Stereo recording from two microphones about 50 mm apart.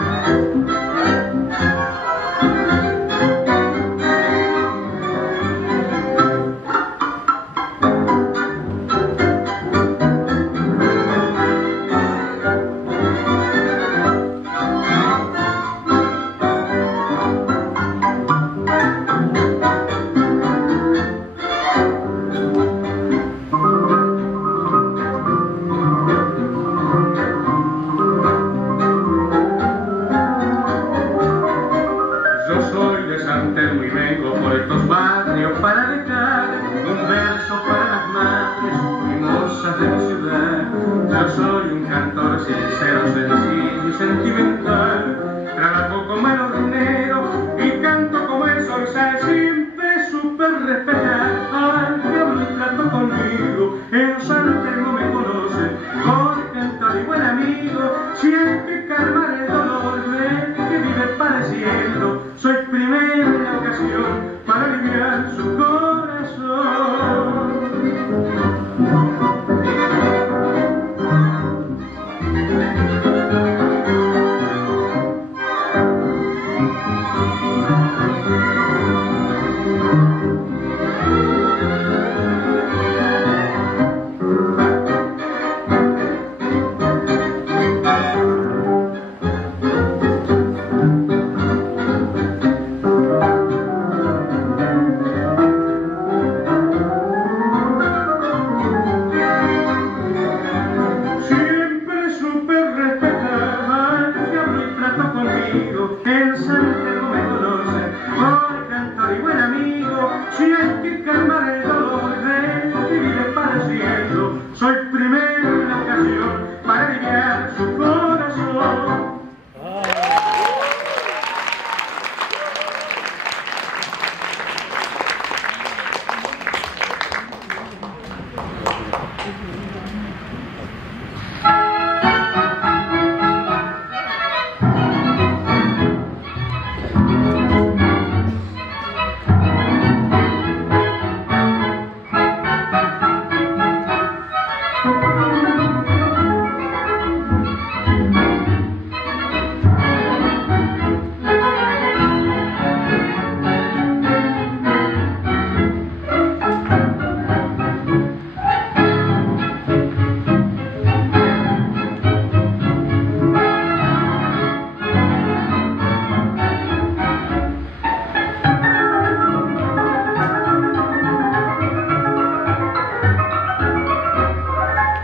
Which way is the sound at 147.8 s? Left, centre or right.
Right.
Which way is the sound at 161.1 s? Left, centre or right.
Right.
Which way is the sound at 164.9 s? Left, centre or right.
Right.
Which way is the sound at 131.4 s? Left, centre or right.
Right.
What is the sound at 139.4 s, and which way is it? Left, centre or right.
Music, right.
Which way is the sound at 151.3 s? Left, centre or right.
Right.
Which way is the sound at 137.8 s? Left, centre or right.
Right.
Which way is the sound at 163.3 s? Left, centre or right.
Right.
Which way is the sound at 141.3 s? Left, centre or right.
Right.